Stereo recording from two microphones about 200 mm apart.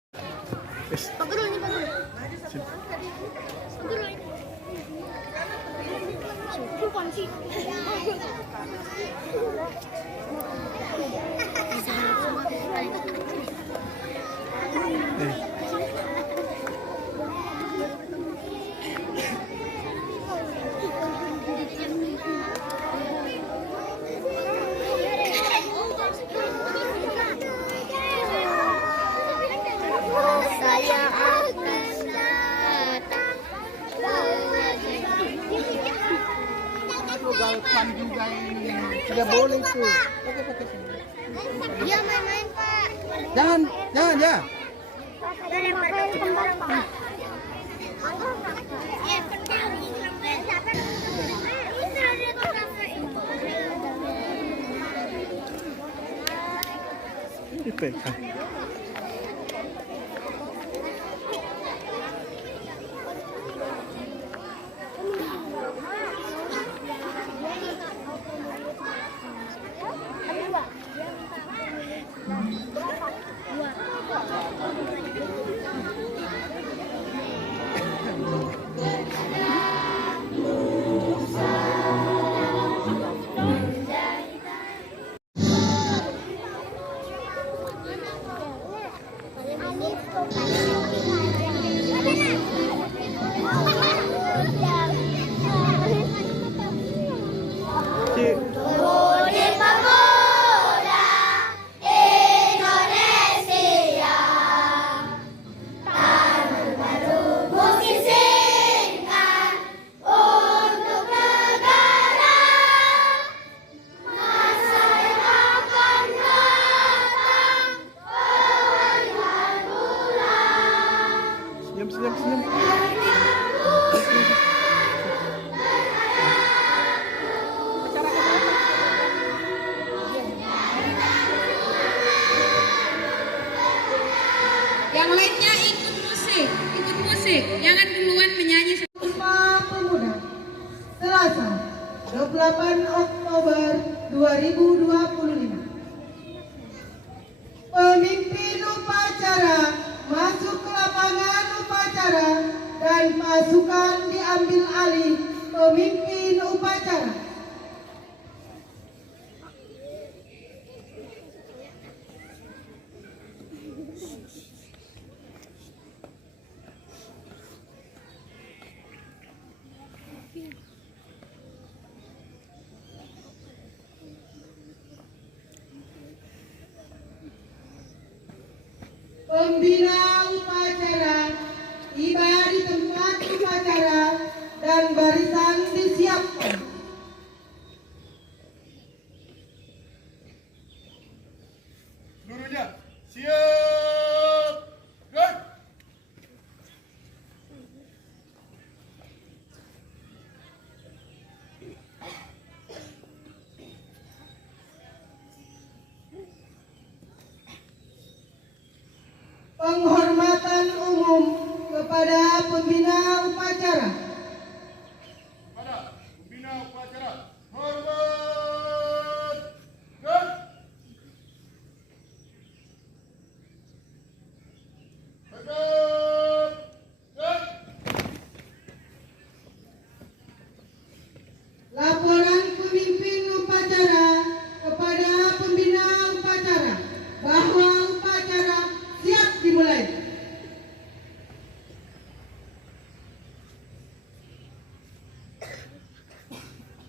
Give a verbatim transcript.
पकड़ो नहीं पकड़ो पकड़ो itu kunci Galpan juga ini. Tidak boleh tuh. Pakai pakai sini. Dia main-main, Pak. Jangan, jangan ya. Dipegang. Yang lainnya ikut musik, ikut musik. Jangan duluan menyanyi. Sumpah Pemuda Selasa dua puluh delapan Oktober dua ribu dua puluh lima. Pemimpin upacara masuk ke lapangan upacara dan pasukan diambil alih pemimpin upacara. Pembina upacara tiba di tempat upacara dan barisan disiapkan. Seluruhnya siap. Gerak. Penghormatan umum kepada pembina upacara. Kepada pembina upacara, hormat. Dan tegap. Dan laporan pemimpin upacara kepada pembina upacara bahwa upacara siap dimulai.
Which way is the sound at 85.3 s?
20° right (ahead or behind).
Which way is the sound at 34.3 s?
45° left (ahead or behind).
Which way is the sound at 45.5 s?
50° left (ahead or behind).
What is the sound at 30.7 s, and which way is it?
Child singing, 25° left (ahead or behind).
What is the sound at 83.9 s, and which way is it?
Music, 20° left (ahead or behind).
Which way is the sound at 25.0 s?
50° left (ahead or behind).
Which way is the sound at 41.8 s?
55° left (ahead or behind).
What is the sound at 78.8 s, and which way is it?
Music, 45° left (ahead or behind).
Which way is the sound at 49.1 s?
55° left (ahead or behind).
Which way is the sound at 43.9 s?
50° right (ahead or behind).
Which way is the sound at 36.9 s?
25° left (ahead or behind).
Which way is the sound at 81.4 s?
25° left (ahead or behind).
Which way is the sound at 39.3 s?
30° left (ahead or behind).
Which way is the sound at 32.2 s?
50° left (ahead or behind).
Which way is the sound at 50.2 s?
55° left (ahead or behind).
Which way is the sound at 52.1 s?
60° left (ahead or behind).